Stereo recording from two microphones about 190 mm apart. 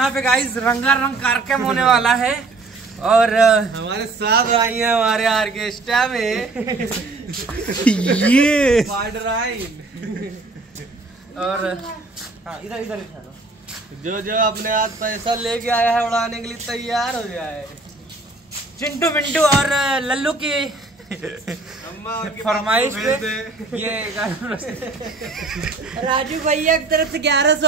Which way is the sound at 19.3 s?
Centre (ahead or behind).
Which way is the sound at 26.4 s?
40° right (ahead or behind).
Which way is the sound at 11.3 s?
5° right (ahead or behind).